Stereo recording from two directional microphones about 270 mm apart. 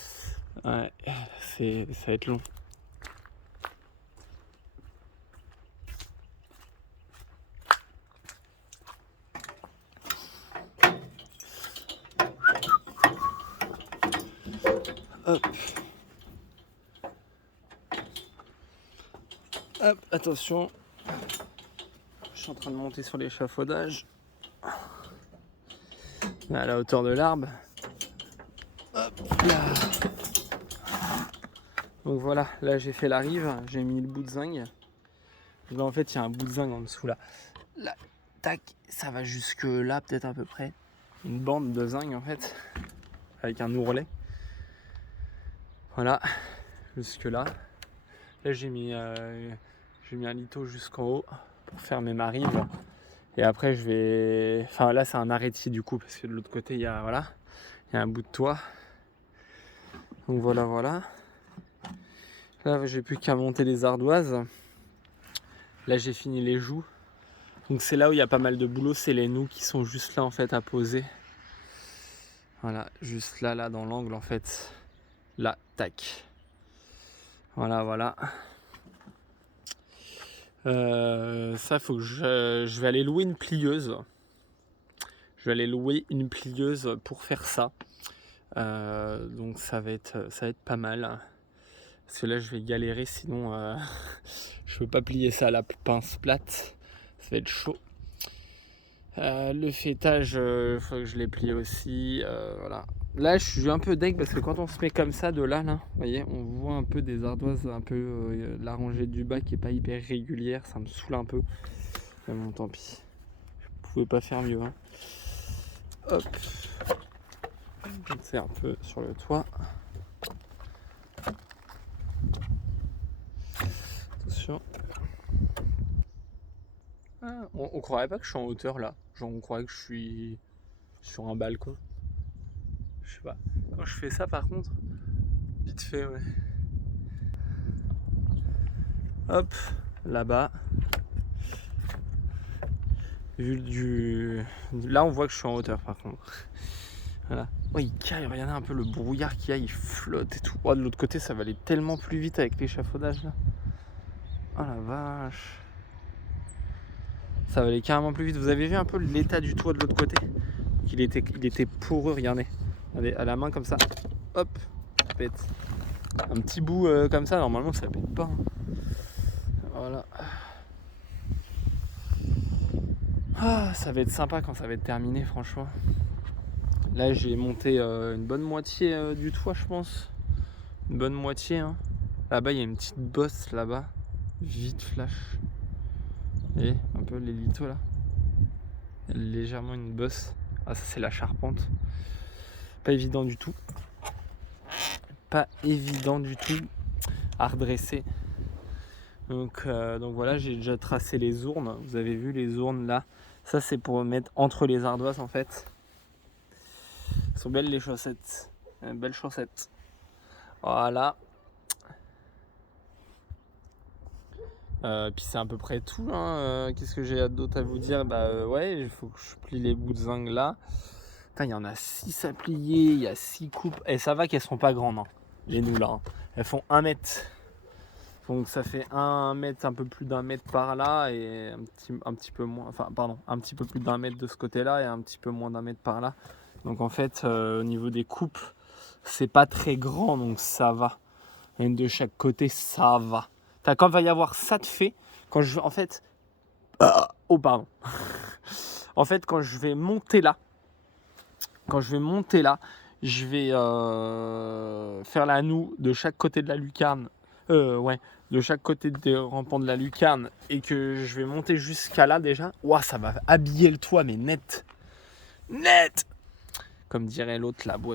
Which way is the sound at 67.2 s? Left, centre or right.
Centre.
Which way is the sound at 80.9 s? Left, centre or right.
Right.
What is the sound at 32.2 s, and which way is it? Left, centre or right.
Speech, centre.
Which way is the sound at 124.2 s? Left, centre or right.
Left.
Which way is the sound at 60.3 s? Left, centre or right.
Centre.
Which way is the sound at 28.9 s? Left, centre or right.
Centre.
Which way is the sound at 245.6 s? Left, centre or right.
Centre.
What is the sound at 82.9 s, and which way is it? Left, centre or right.
Speech, centre.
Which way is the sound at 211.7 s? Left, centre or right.
Centre.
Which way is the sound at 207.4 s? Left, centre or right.
Centre.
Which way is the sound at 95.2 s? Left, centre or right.
Right.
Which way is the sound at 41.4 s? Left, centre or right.
Centre.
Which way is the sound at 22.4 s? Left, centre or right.
Centre.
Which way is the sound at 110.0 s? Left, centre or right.
Left.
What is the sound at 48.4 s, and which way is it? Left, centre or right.
Speech, centre.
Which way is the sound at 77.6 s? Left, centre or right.
Centre.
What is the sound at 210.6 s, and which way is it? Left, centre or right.
Speech, centre.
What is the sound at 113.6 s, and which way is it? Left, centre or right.
Rub, centre.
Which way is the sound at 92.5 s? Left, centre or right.
Right.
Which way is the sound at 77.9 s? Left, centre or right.
Centre.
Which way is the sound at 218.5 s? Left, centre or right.
Centre.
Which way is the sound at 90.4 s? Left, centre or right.
Centre.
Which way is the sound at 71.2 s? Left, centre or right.
Right.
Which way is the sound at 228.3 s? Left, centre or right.
Centre.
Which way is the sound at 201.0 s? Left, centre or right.
Centre.